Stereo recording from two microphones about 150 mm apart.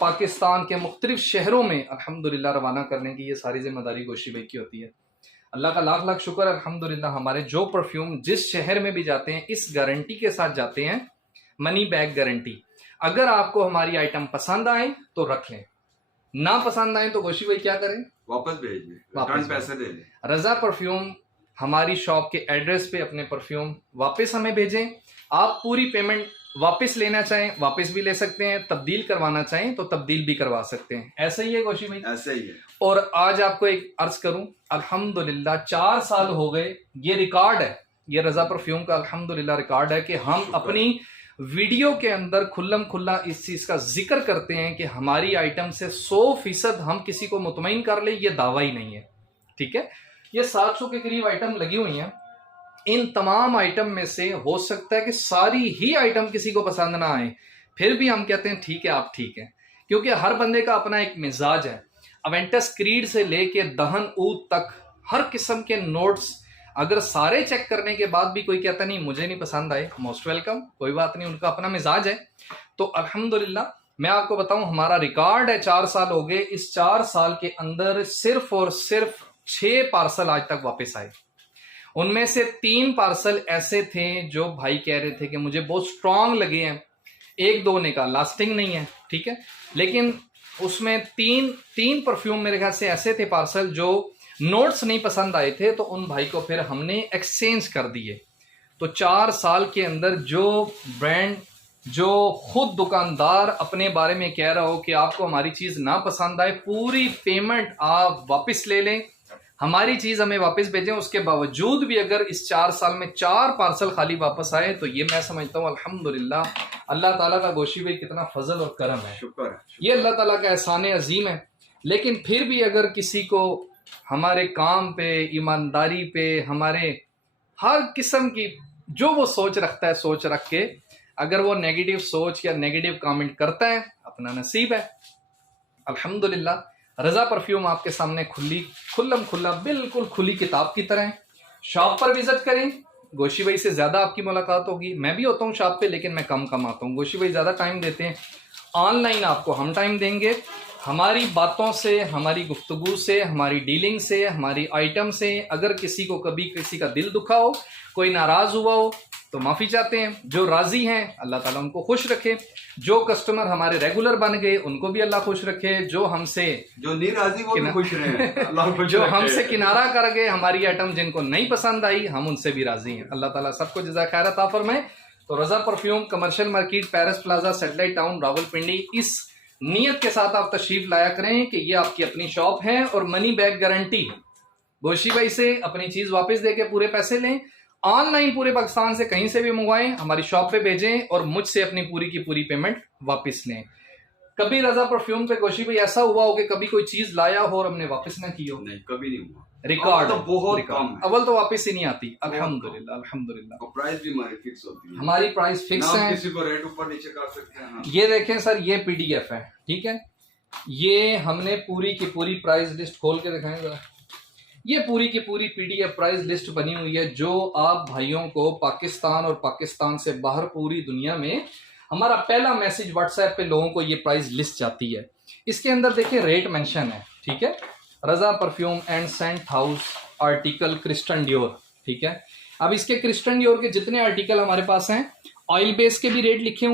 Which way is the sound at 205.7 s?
25° right (ahead or behind).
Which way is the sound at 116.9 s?
25° right (ahead or behind).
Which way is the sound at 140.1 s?
20° right (ahead or behind).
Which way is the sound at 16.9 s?
25° right (ahead or behind).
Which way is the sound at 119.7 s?
45° right (ahead or behind).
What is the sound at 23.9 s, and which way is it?
Speech, 15° right (ahead or behind).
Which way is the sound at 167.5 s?
15° right (ahead or behind).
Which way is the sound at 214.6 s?
35° right (ahead or behind).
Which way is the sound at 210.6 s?
40° right (ahead or behind).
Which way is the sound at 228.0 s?
25° right (ahead or behind).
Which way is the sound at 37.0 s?
15° right (ahead or behind).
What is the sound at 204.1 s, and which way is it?
Speech, 20° left (ahead or behind).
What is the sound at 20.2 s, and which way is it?
Speech, 25° right (ahead or behind).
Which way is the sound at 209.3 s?
25° right (ahead or behind).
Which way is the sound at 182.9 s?
20° right (ahead or behind).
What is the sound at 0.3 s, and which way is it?
Speech, 15° right (ahead or behind).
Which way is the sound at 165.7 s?
10° right (ahead or behind).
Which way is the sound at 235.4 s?
45° right (ahead or behind).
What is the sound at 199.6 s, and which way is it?
Speech, 15° right (ahead or behind).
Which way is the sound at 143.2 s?
20° right (ahead or behind).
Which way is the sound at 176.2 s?
15° right (ahead or behind).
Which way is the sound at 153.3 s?
15° right (ahead or behind).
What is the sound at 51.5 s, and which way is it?
Speech, 20° right (ahead or behind).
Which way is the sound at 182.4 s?
10° right (ahead or behind).